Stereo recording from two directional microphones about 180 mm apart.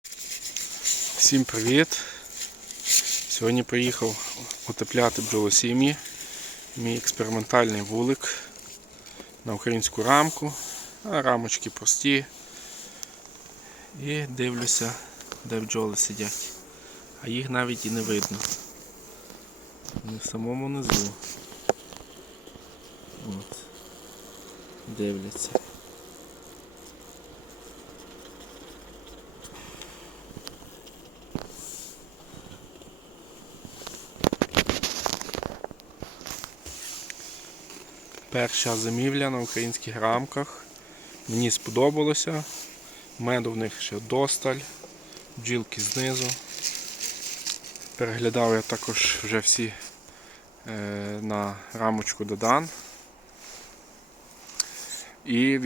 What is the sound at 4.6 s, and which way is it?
Speech, 10° left (ahead or behind).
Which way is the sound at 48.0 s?
5° left (ahead or behind).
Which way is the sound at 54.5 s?
10° left (ahead or behind).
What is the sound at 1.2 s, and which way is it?
Speech, 5° left (ahead or behind).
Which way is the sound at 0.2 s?
90° left.